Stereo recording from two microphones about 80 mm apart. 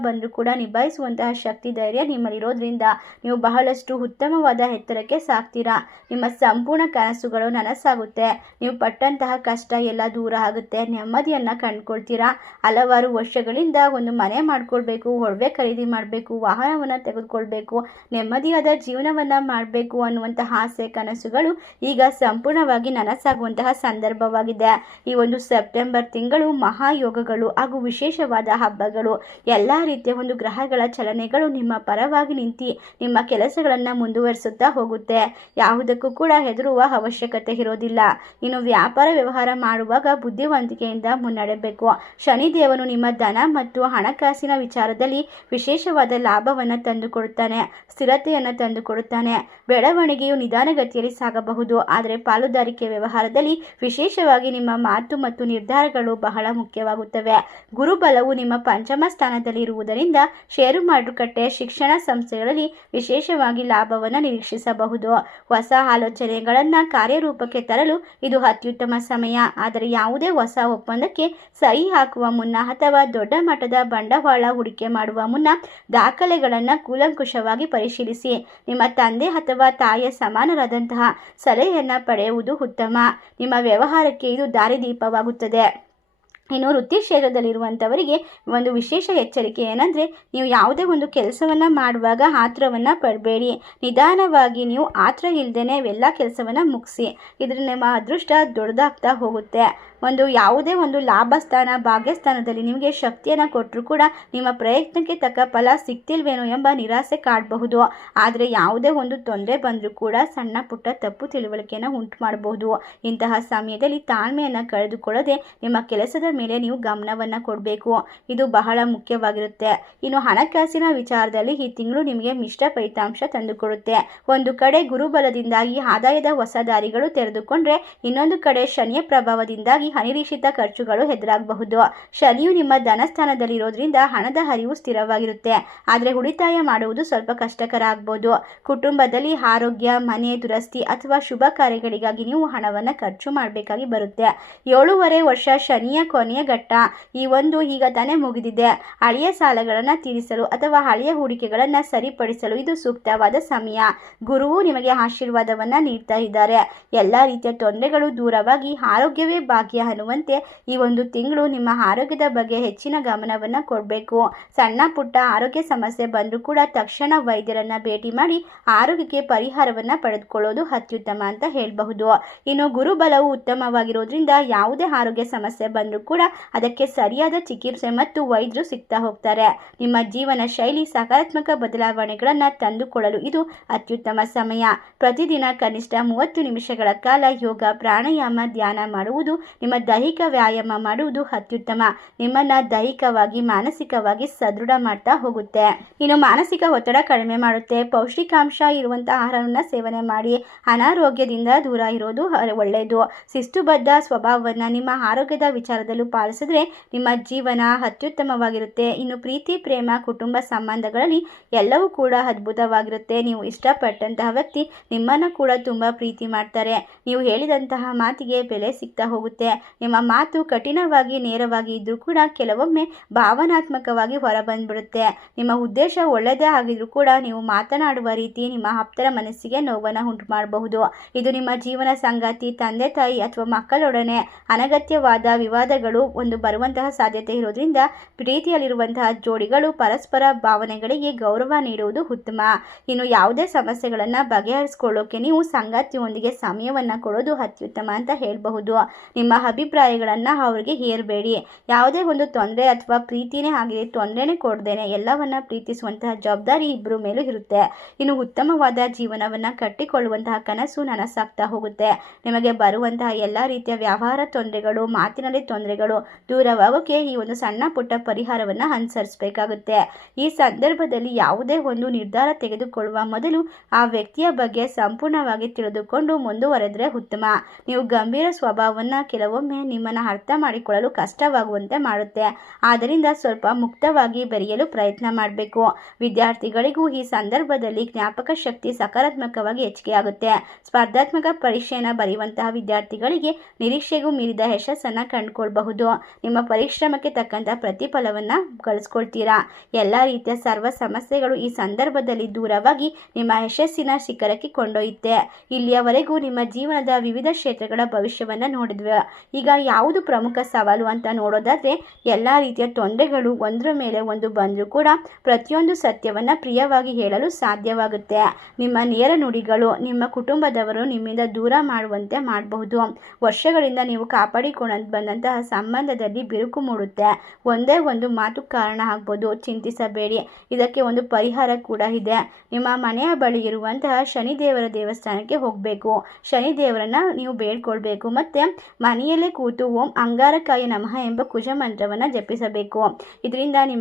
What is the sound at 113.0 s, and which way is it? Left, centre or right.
Speech, right.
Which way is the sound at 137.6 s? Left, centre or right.
Right.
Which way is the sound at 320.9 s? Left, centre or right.
Right.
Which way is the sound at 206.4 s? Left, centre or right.
Right.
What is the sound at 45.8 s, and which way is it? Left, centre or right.
A woman's voice, right.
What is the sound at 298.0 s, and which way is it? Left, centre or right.
A woman's voice, right.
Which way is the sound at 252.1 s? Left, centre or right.
Right.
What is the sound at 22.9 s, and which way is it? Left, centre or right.
A woman's voice, centre.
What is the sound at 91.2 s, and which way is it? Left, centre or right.
Speech, centre.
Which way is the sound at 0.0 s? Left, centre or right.
Right.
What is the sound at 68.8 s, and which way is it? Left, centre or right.
A woman's voice, right.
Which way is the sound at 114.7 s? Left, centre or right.
Right.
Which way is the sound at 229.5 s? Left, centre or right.
Right.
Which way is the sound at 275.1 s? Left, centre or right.
Right.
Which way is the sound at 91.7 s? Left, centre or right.
Right.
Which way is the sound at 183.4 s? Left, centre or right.
Right.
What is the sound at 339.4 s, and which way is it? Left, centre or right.
A woman's voice, right.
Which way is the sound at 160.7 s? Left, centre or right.
Right.